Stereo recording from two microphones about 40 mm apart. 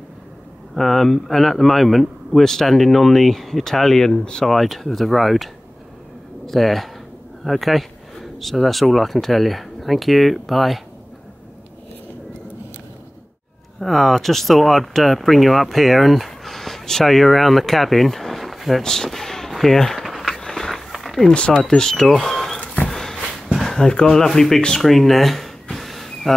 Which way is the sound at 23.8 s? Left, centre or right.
Left.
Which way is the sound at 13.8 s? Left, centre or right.
Centre.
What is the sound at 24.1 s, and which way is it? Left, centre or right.
Speech, centre.